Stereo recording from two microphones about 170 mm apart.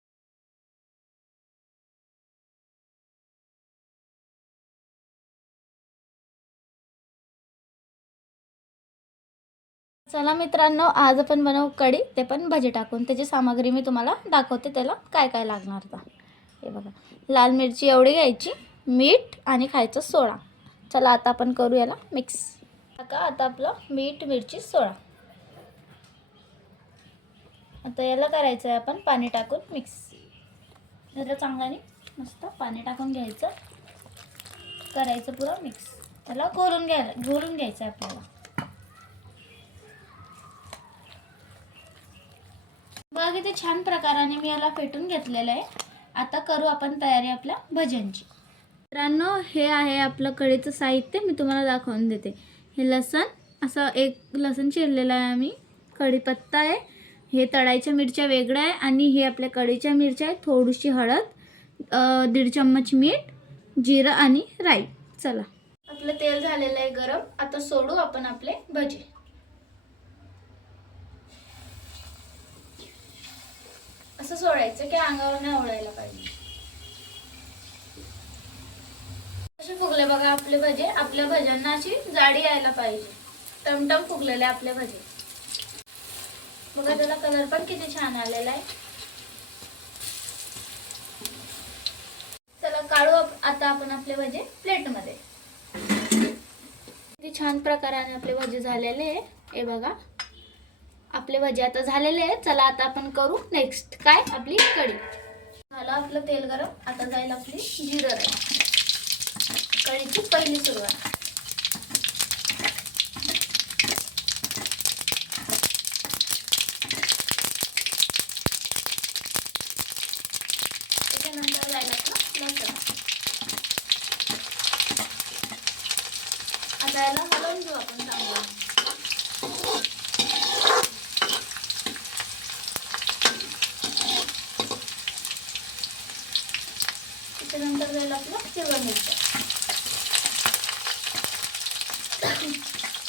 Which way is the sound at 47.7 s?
50° left (ahead or behind).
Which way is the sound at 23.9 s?
35° left (ahead or behind).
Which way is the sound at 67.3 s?
85° right.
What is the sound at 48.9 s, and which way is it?
A woman's voice, 10° right (ahead or behind).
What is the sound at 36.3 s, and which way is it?
A woman's voice, 45° left (ahead or behind).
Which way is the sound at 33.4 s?
45° left (ahead or behind).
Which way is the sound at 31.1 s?
40° left (ahead or behind).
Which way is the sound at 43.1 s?
45° left (ahead or behind).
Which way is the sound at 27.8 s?
40° left (ahead or behind).